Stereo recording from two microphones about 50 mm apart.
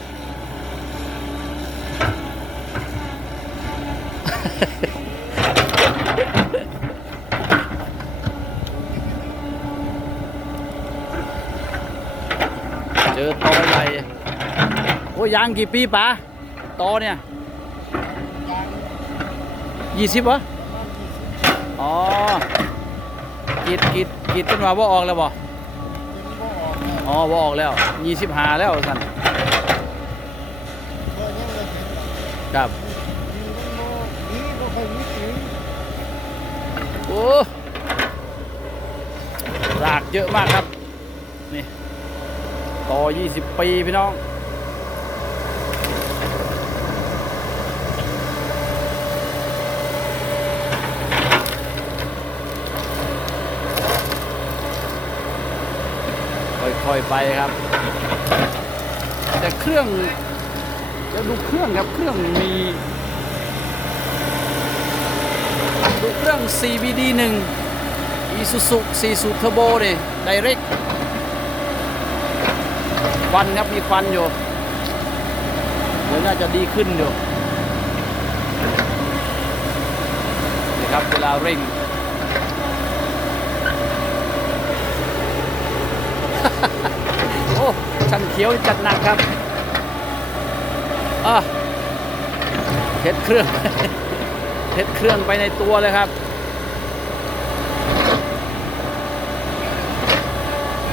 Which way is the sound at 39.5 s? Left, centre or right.
Centre.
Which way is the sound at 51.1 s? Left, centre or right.
Right.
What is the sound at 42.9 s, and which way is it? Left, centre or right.
Speech, left.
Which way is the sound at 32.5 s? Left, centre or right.
Left.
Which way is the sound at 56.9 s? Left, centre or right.
Centre.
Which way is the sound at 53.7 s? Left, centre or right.
Right.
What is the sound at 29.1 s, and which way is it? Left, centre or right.
Ratchet, centre.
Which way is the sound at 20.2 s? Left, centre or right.
Centre.